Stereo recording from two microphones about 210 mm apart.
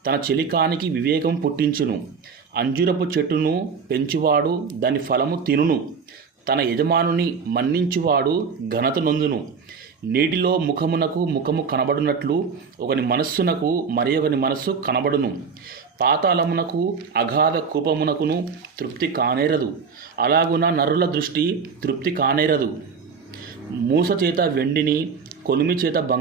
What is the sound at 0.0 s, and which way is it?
Speech, 45° right (ahead or behind).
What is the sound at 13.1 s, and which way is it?
Speech, 45° right (ahead or behind).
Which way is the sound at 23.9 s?
45° right (ahead or behind).